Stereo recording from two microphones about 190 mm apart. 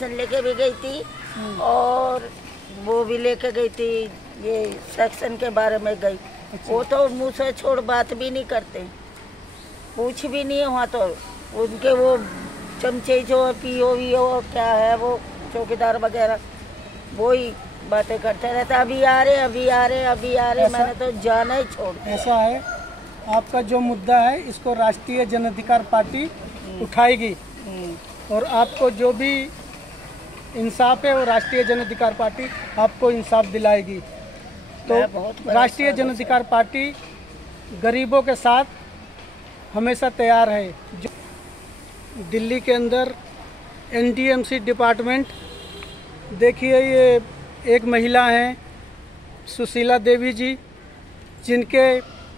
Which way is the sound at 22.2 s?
35° right (ahead or behind).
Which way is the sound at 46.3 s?
Centre (ahead or behind).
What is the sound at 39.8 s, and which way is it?
Speech, 5° right (ahead or behind).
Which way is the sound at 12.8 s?
Centre (ahead or behind).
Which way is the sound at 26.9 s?
Centre (ahead or behind).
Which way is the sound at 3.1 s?
5° left (ahead or behind).